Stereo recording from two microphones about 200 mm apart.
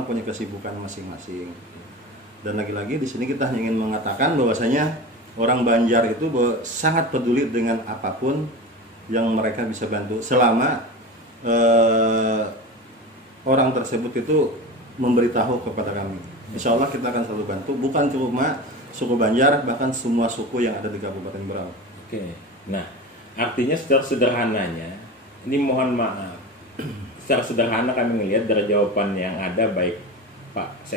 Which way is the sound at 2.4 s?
40° right (ahead or behind).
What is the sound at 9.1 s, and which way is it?
Speech, 40° right (ahead or behind).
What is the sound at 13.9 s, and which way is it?
Speech, 45° right (ahead or behind).